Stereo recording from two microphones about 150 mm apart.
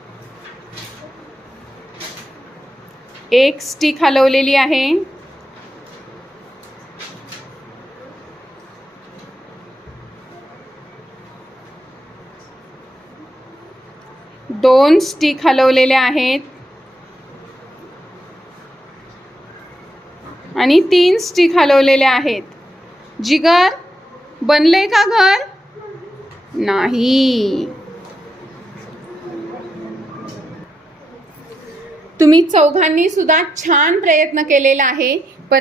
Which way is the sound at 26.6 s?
5° right (ahead or behind).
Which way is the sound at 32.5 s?
50° right (ahead or behind).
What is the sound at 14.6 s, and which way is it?
A woman's voice, centre (ahead or behind).